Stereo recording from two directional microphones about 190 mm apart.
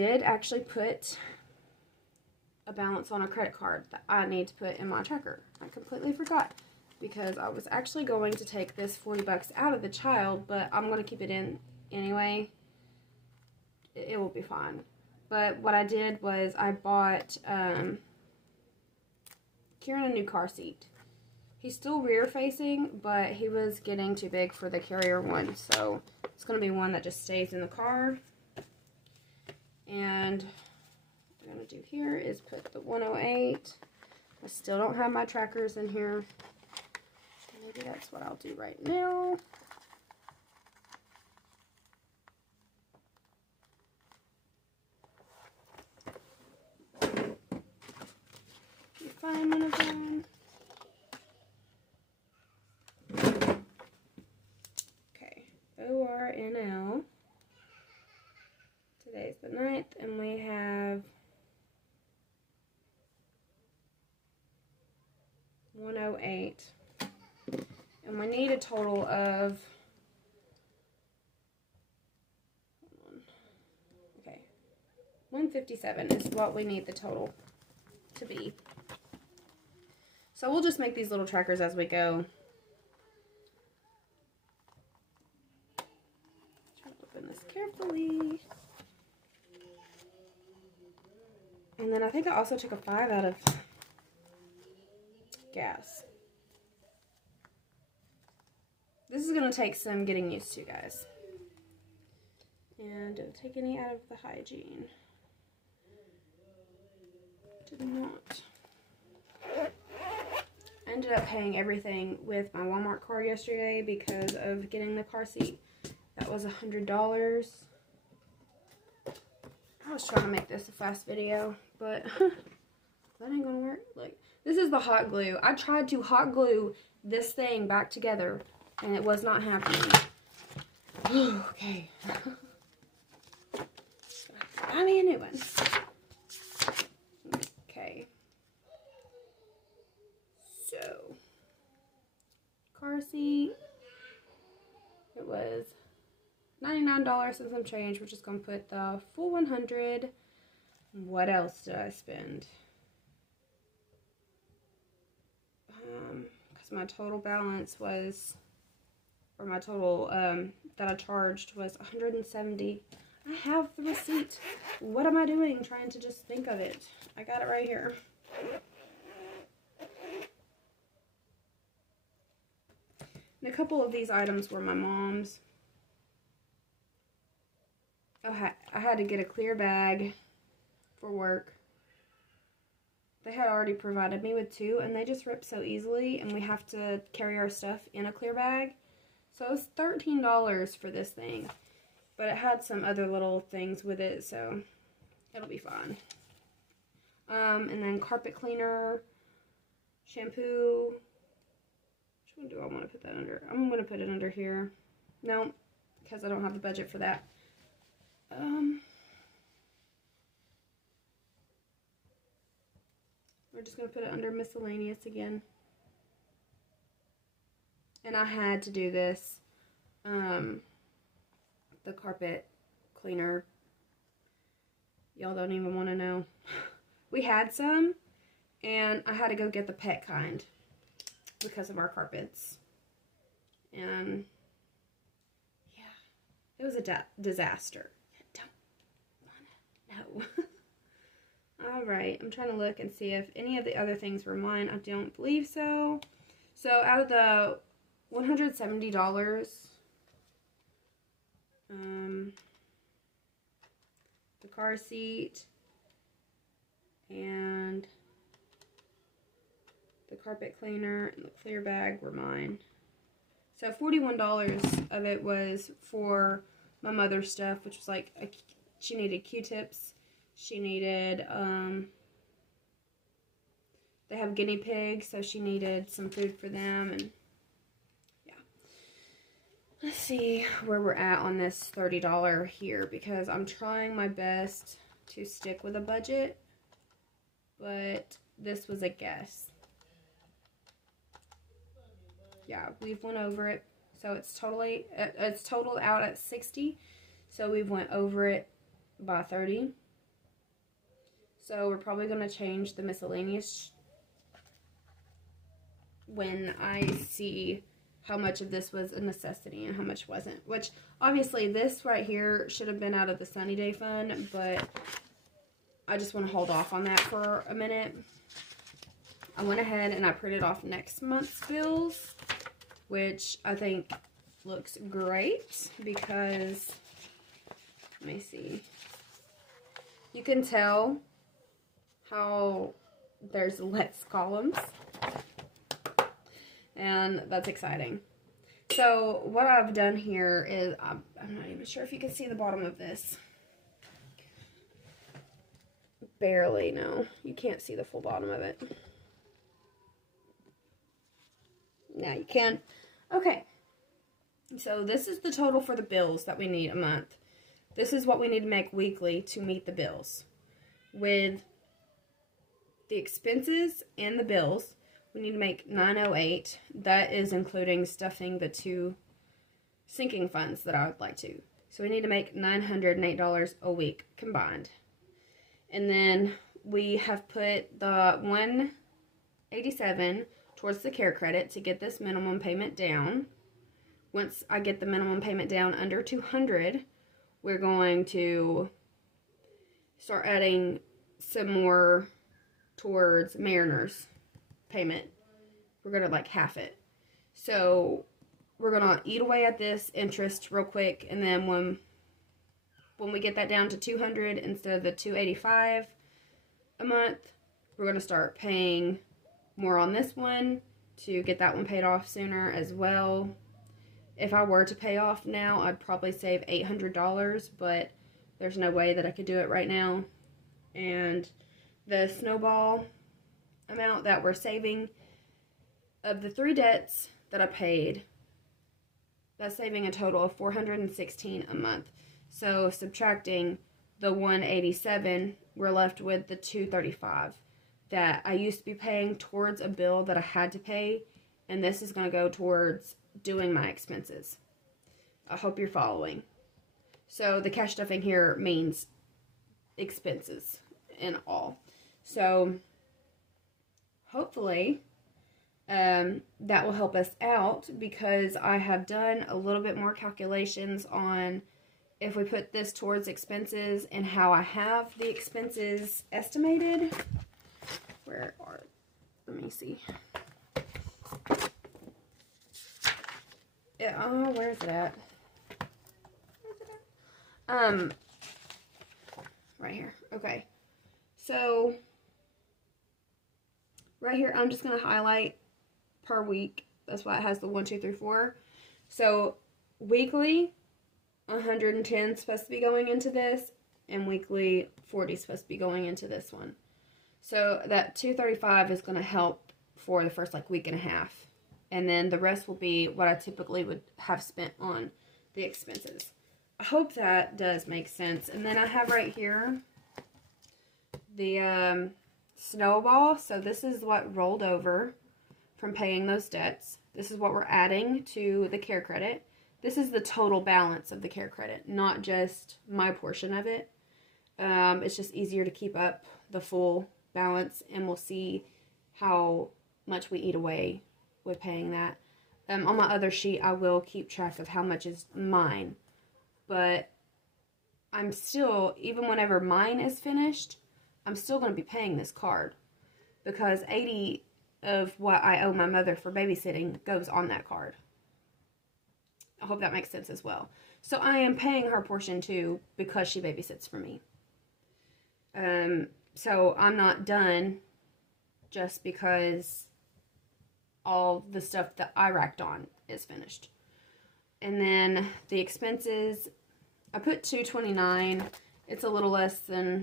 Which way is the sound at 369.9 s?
40° left (ahead or behind).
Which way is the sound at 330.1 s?
25° left (ahead or behind).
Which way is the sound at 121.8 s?
5° left (ahead or behind).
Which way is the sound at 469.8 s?
5° left (ahead or behind).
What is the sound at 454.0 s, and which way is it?
A woman's voice, 35° left (ahead or behind).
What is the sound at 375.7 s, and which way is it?
Speech, 35° left (ahead or behind).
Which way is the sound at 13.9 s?
25° left (ahead or behind).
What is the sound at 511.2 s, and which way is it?
Speech, 30° left (ahead or behind).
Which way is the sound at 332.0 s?
25° left (ahead or behind).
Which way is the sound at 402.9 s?
35° left (ahead or behind).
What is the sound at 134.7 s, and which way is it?
A woman's voice, 30° left (ahead or behind).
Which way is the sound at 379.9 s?
35° left (ahead or behind).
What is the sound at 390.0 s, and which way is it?
Speech, 35° left (ahead or behind).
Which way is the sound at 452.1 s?
35° left (ahead or behind).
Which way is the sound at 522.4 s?
30° left (ahead or behind).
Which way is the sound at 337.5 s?
30° left (ahead or behind).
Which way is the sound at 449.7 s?
35° left (ahead or behind).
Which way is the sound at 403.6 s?
35° left (ahead or behind).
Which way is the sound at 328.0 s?
30° left (ahead or behind).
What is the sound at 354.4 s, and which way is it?
Speech, 30° left (ahead or behind).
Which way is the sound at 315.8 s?
35° left (ahead or behind).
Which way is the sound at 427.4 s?
40° left (ahead or behind).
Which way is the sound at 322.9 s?
30° left (ahead or behind).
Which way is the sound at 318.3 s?
15° right (ahead or behind).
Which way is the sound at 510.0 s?
10° right (ahead or behind).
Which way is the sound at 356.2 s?
35° left (ahead or behind).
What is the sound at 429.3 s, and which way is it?
A woman's voice, 35° left (ahead or behind).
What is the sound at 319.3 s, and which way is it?
A woman's voice, 25° left (ahead or behind).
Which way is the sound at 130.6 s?
25° left (ahead or behind).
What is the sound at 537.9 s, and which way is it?
Speech, 35° left (ahead or behind).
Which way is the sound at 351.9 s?
30° left (ahead or behind).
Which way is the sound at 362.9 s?
40° left (ahead or behind).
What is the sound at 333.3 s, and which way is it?
A woman's voice, 25° left (ahead or behind).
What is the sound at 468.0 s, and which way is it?
Speech, 25° left (ahead or behind).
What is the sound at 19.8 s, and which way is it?
Speech, 30° left (ahead or behind).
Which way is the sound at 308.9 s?
30° left (ahead or behind).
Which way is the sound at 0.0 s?
25° left (ahead or behind).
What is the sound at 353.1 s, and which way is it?
A woman's voice, 20° left (ahead or behind).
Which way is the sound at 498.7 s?
35° left (ahead or behind).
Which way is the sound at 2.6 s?
30° left (ahead or behind).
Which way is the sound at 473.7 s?
30° left (ahead or behind).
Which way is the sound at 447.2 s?
35° left (ahead or behind).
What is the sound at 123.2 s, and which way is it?
A woman's voice, 20° left (ahead or behind).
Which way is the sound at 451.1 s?
35° left (ahead or behind).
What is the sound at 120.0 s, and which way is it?
A woman's voice, 25° left (ahead or behind).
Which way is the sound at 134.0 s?
15° right (ahead or behind).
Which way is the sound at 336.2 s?
30° left (ahead or behind).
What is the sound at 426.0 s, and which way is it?
Speech, 35° left (ahead or behind).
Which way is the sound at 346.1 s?
35° left (ahead or behind).